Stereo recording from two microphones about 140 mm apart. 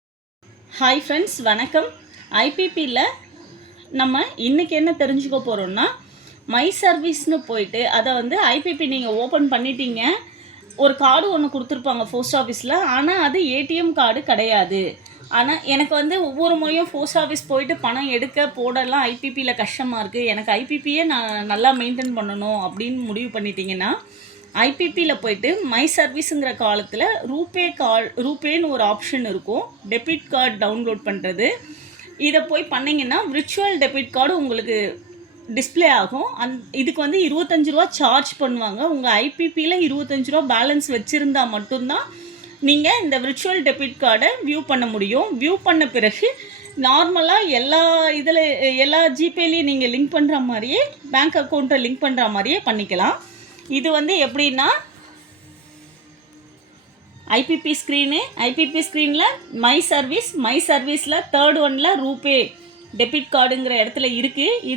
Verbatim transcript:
Hi friends, வணக்கம். ஐபிபியில் நம்ம இன்றைக்கி என்ன தெரிஞ்சுக்க போகிறோம்னா, மை சர்வீஸ்னு போயிட்டு அதை வந்து ஐபிபி நீங்கள் ஓப்பன் பண்ணிட்டீங்க, ஒரு கார்டு ஒன்று கொடுத்துருப்பாங்க போஸ்ட் ஆஃபீஸில். ஆனால் அது ஏடிஎம் கார்டு கிடையாது. ஆனால் எனக்கு வந்து ஒவ்வொரு முறையும் போஸ்ட் ஆஃபீஸ் போயிட்டு பணம் எடுக்க போடலாம் ஐபிபியில் கஷ்டமாக இருக்குது. எனக்கு ஐபிபியே நான் நல்லா மெயின்டைன் பண்ணணும் அப்படின்னு முடிவு பண்ணிட்டீங்கன்னா, ஐபிபியில் போய்ட்டு மை சர்வீஸுங்கிற காலத்தில் ரூபே கார்டு ரூபேன்னு ஒரு ஆப்ஷன் இருக்கும், டெபிட் கார்டு டவுன்லோட் பண்ணுறது. இதை போய் பண்ணிங்கன்னா விர்ச்சுவல் டெபிட் கார்டு உங்களுக்கு டிஸ்பிளே ஆகும். அந் இதுக்கு வந்து இருபத்தஞ்சி ரூபா சார்ஜ் பண்ணுவாங்க. உங்கள் ஐபிபியில் இருபத்தஞ்சி ரூபா பேலன்ஸ் வச்சுருந்தால் மட்டும்தான் நீங்கள் இந்த விர்ச்சுவல் டெபிட் கார்டை வியூ பண்ண முடியும். வியூ பண்ண பிறகு நார்மலாக எல்லா இதில் எல்லா ஜிபேலையும் நீங்கள் லிங்க் பண்ணுற மாதிரியே பேங்க் அக்கௌண்ட்டை லிங்க் பண்ணுற மாதிரியே பண்ணிக்கலாம். இது வந்து எப்படின்னா, ஐபிபி ஸ்க்ரீனு ஐபிபி ஸ்க்ரீனில் மை சர்வீஸ் மை சர்வீஸில் தேர்ட் ஒனில் ரூபே டெபிட் கார்டுங்கிற இடத்துல இருக்குது.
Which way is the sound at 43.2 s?
60° right (ahead or behind).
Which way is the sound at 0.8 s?
50° right (ahead or behind).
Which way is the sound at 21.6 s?
60° right (ahead or behind).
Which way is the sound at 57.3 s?
55° right (ahead or behind).